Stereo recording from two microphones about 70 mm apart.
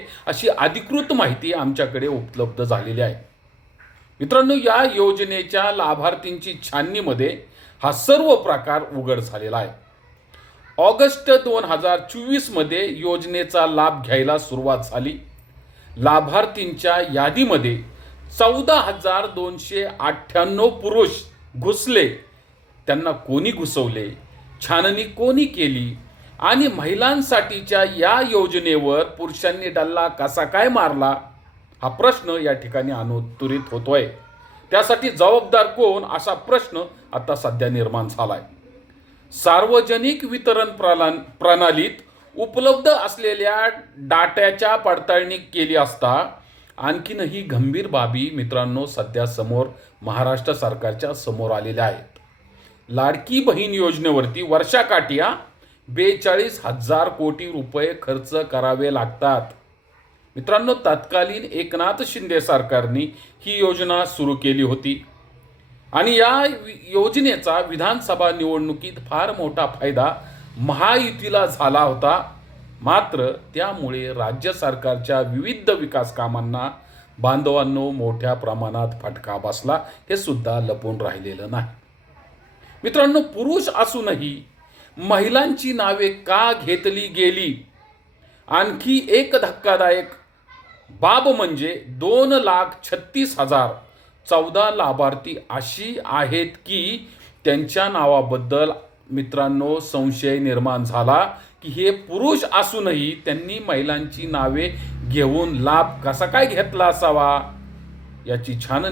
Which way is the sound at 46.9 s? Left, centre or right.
Left.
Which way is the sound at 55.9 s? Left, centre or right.
Left.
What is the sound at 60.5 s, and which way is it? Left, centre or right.
Speech, left.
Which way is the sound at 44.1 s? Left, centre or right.
Left.